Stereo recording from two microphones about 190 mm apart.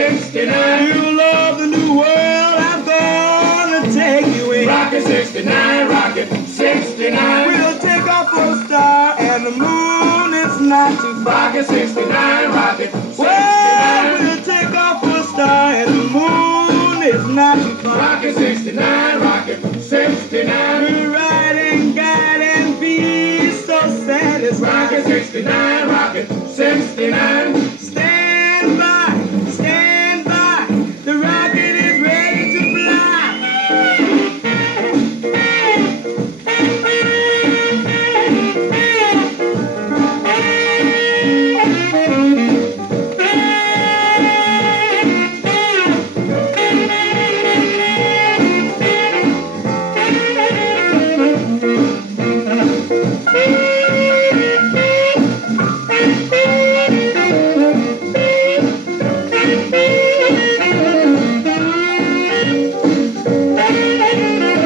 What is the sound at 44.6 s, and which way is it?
Music, 55° left (ahead or behind).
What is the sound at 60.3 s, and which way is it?
Music, 60° left (ahead or behind).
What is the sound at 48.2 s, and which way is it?
Music, 55° left (ahead or behind).